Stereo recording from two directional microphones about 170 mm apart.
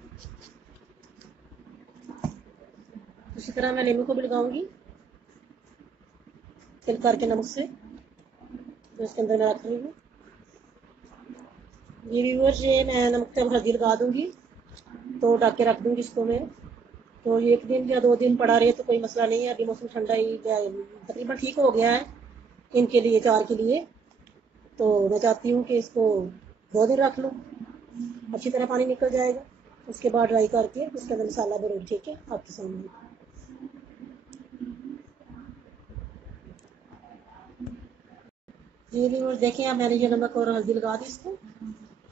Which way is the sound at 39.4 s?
15° right (ahead or behind).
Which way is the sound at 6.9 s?
20° right (ahead or behind).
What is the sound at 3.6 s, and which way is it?
A woman's voice, 20° right (ahead or behind).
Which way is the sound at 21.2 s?
10° right (ahead or behind).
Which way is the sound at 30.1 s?
15° right (ahead or behind).